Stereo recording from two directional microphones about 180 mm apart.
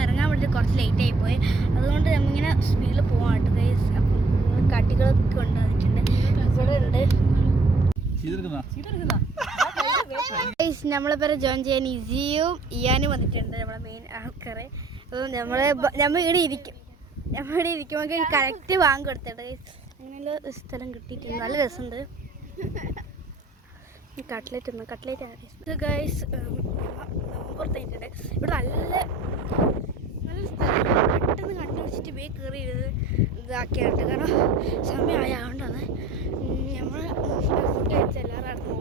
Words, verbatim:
ഇറങ്ങാൻ വേണ്ടി കുറച്ച് ലേറ്റ് ആയിപ്പോയി. അതുകൊണ്ട് നമ്മളിങ്ങനെ സ്പീഡിൽ പോവാണ് ഗൈസ്. അപ്പം കട്ടികളൊക്കെ കൊണ്ടുവന്നിട്ടുണ്ട്. ഇവിടെ ഉണ്ട് ഗൈസ്. നമ്മളെ പേരെ ജോയിൻ ചെയ്യാൻ ഇസിയും ഇയാനും വന്നിട്ടുണ്ട്, നമ്മളെ മെയിൻ ആൾക്കാരെ. അപ്പോൾ നമ്മളെ നമ്മൾ ഇവിടെ ഇരിക്കും നമ്മൾ ഇവിടെ ഇരിക്കുമ്പോൾ കറക്റ്റ് വാങ്ങി കൊടുത്തിട്ട് ഗൈസ്. അങ്ങനെ സ്ഥലം കിട്ടിയിട്ടുണ്ട്, നല്ല രസമുണ്ട്. കട്ട്ലേറ്റ് ഒന്ന് കട്ട്ലേറ്റ് ആണ് ഗൈസ്. പുറത്തേക്കിട്ടുണ്ട്. ഇവിടെ നല്ല നല്ല സ്ഥലം പെട്ടെന്ന് കണ്ടുപിടിച്ചിട്ട് വേ കയറി ഇതാക്കിയായിട്ട്, കാരണം സമയമായതുകൊണ്ടാണ്. നമ്മൾ ഫുഡ് കഴിച്ച എല്ലാവരും അടുത്ത്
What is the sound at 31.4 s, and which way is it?
Speech, 35° right (ahead or behind).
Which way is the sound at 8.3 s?
10° left (ahead or behind).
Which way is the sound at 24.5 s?
15° right (ahead or behind).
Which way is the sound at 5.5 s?
35° left (ahead or behind).